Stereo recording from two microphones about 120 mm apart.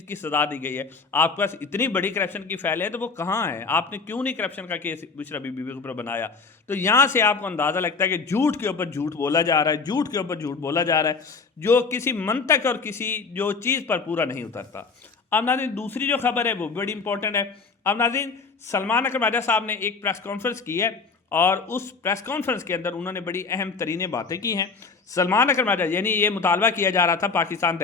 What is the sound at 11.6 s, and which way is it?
A man's voice, 20° left (ahead or behind).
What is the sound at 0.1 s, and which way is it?
A man's voice, 20° left (ahead or behind).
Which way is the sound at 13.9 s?
20° left (ahead or behind).